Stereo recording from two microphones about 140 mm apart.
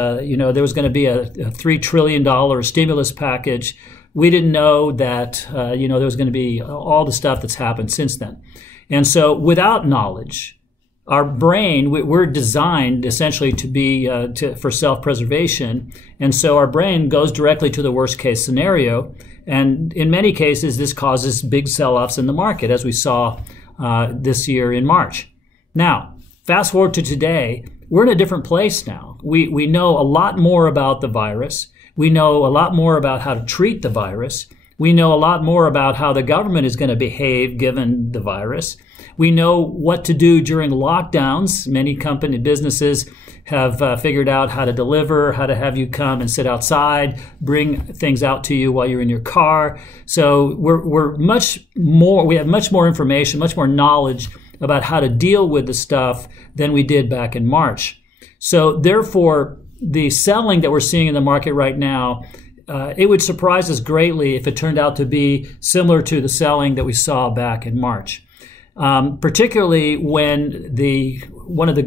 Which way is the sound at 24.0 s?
15° left (ahead or behind).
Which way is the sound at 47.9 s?
15° left (ahead or behind).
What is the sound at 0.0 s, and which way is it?
Speech, 15° left (ahead or behind).